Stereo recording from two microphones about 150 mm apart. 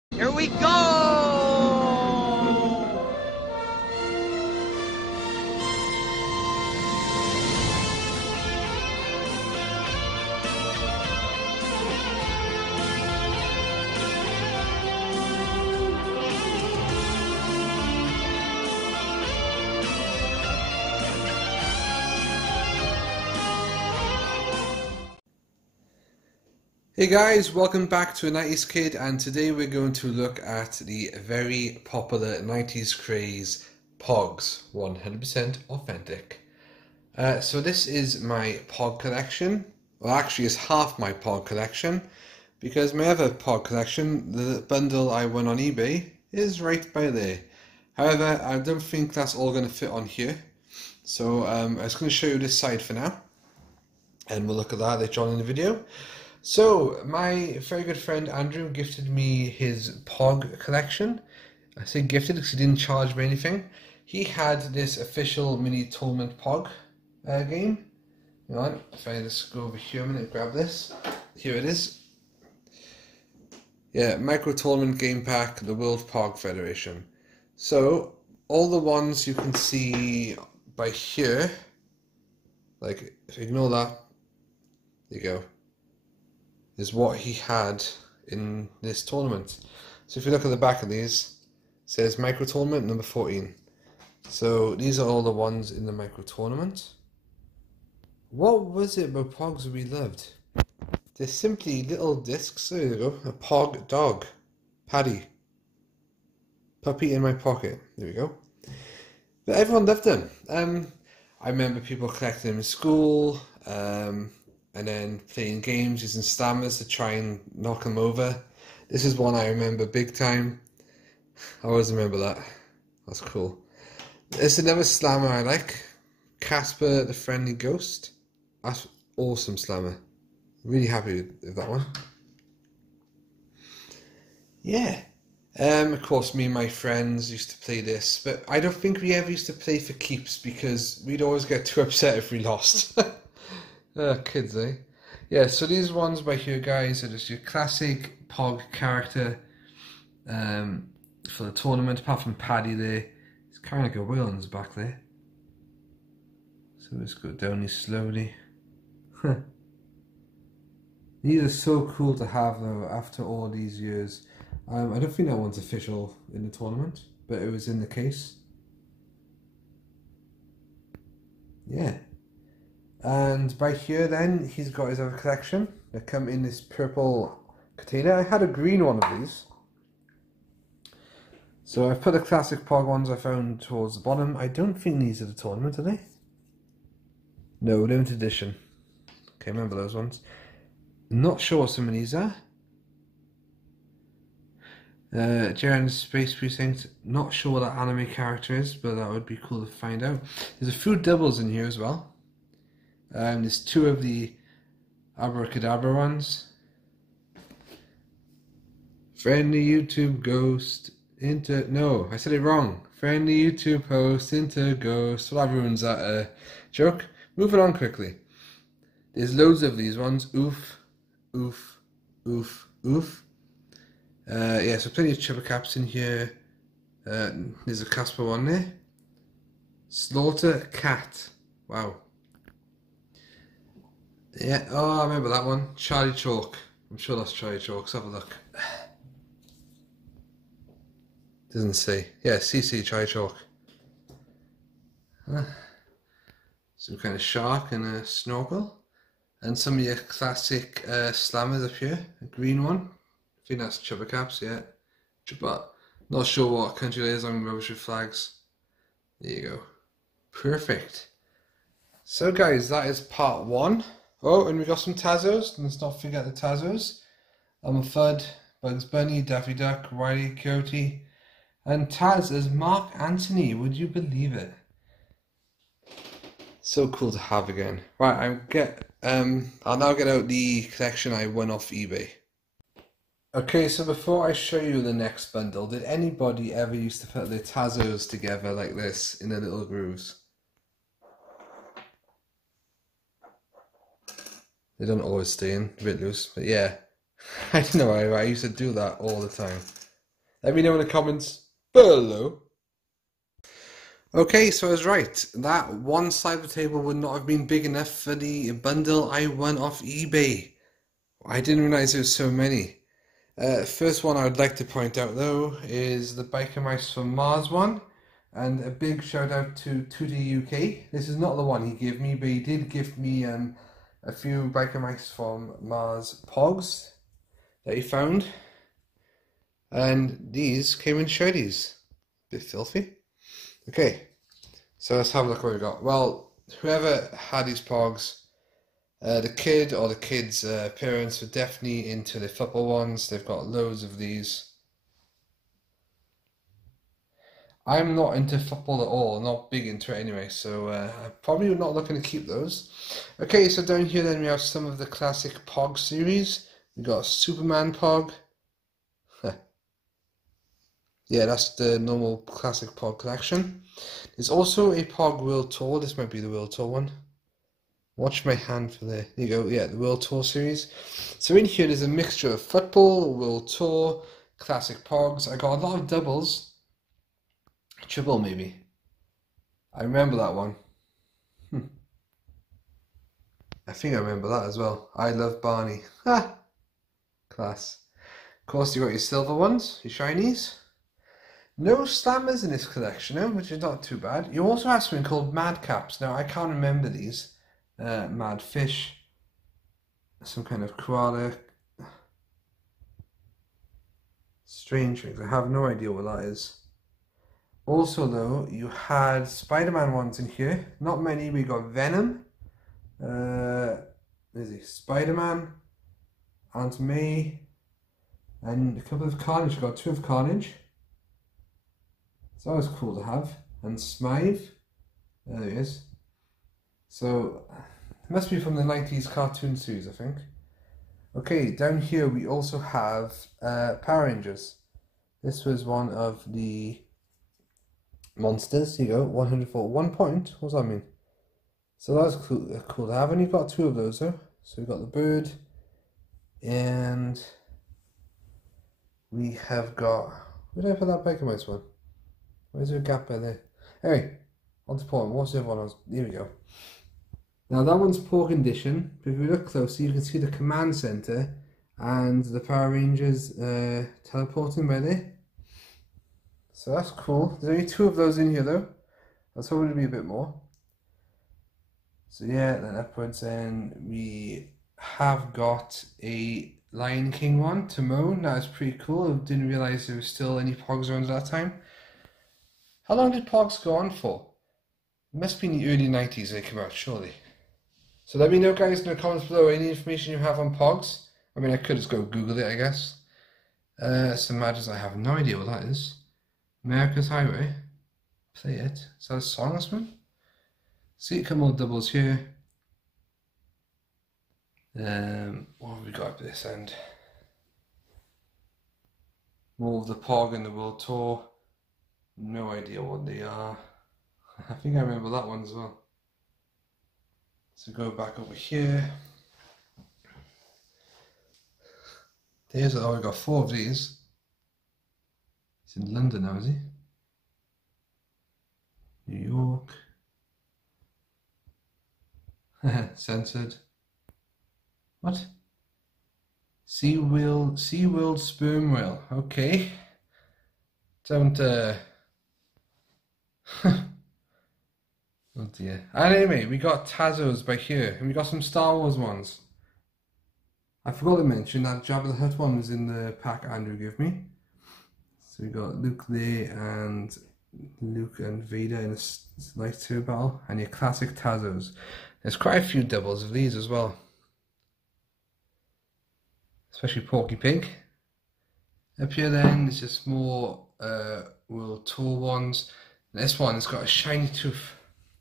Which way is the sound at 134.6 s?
5° left (ahead or behind).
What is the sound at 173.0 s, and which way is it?
Speech, 25° left (ahead or behind).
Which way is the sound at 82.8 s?
5° left (ahead or behind).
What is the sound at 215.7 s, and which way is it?
Speech, 10° left (ahead or behind).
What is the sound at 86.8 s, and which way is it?
Speech, 5° left (ahead or behind).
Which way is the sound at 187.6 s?
15° left (ahead or behind).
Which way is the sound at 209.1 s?
10° left (ahead or behind).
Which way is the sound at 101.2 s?
5° left (ahead or behind).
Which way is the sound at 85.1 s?
5° left (ahead or behind).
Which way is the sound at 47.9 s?
Centre (ahead or behind).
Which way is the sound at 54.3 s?
Centre (ahead or behind).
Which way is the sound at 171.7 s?
20° left (ahead or behind).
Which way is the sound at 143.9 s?
10° left (ahead or behind).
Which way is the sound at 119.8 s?
5° left (ahead or behind).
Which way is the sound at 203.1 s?
5° left (ahead or behind).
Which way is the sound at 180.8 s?
10° left (ahead or behind).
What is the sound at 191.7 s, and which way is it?
Speech, 10° left (ahead or behind).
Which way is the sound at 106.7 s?
5° left (ahead or behind).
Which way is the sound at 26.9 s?
Centre (ahead or behind).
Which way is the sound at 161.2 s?
15° left (ahead or behind).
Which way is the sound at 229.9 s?
20° left (ahead or behind).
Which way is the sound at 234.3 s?
20° left (ahead or behind).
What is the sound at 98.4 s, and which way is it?
A man's voice, 70° left (ahead or behind).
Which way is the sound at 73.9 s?
Centre (ahead or behind).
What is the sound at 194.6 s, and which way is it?
Speech, 5° left (ahead or behind).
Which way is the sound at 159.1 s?
15° left (ahead or behind).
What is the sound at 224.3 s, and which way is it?
Speech, 15° left (ahead or behind).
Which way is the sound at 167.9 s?
15° left (ahead or behind).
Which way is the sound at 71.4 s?
10° left (ahead or behind).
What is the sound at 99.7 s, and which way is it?
Speech, 20° left (ahead or behind).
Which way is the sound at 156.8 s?
15° left (ahead or behind).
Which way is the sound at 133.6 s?
15° left (ahead or behind).